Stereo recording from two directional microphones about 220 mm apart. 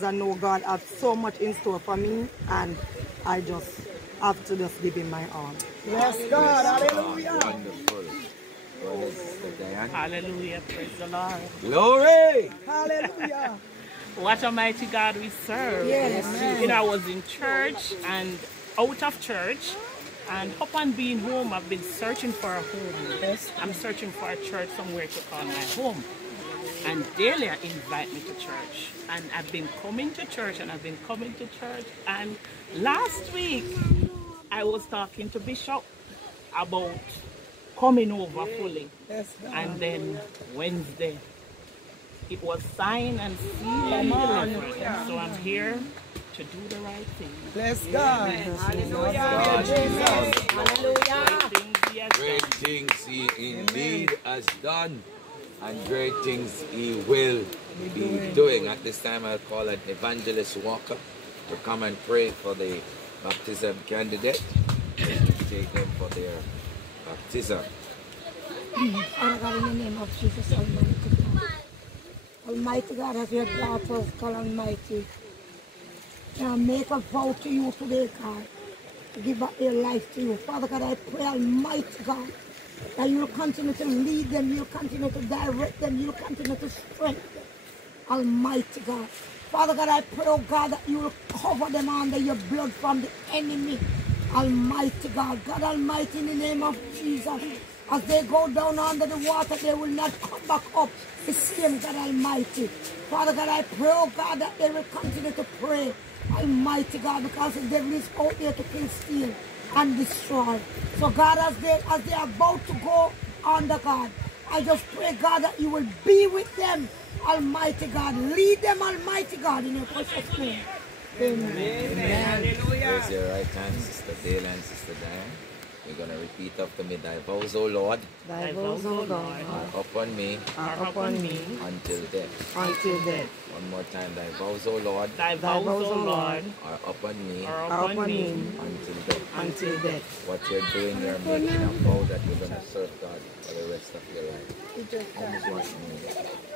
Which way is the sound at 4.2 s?
15° left (ahead or behind).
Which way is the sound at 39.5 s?
5° left (ahead or behind).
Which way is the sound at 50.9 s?
10° left (ahead or behind).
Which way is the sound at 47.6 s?
50° left (ahead or behind).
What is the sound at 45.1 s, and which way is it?
Speech, 5° left (ahead or behind).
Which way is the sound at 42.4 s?
5° left (ahead or behind).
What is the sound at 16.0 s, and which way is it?
Speech, 45° left (ahead or behind).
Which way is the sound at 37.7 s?
5° left (ahead or behind).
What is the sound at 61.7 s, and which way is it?
Speech, 20° right (ahead or behind).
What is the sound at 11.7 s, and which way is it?
Speech, 25° right (ahead or behind).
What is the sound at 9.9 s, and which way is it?
Speech, 5° left (ahead or behind).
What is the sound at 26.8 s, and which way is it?
Speech, 5° left (ahead or behind).